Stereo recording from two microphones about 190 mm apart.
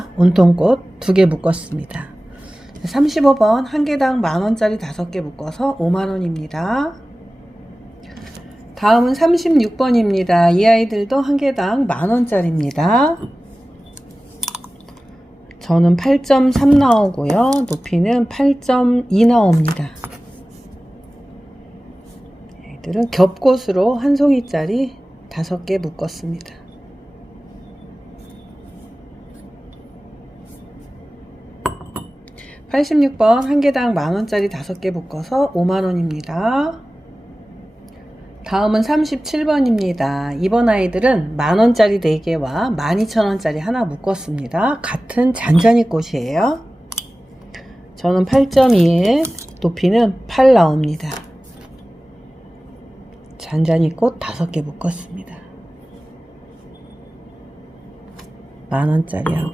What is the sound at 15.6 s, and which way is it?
A woman's voice, centre (ahead or behind).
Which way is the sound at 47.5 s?
Centre (ahead or behind).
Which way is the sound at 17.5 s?
20° right (ahead or behind).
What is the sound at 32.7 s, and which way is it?
Speech, centre (ahead or behind).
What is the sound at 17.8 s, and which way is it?
A woman's voice, 5° left (ahead or behind).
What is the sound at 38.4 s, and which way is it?
Speech, centre (ahead or behind).